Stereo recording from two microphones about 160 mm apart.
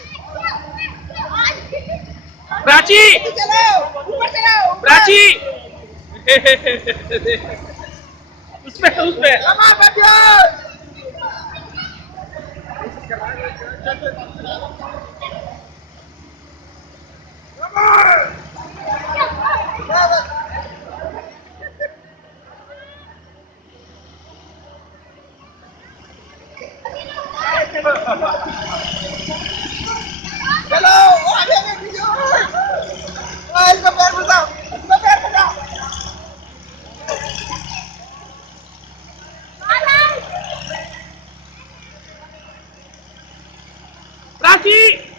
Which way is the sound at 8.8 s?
Centre (ahead or behind).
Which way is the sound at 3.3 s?
20° right (ahead or behind).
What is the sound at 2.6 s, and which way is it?
A man's voice, 5° left (ahead or behind).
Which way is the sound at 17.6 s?
35° left (ahead or behind).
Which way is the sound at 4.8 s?
5° left (ahead or behind).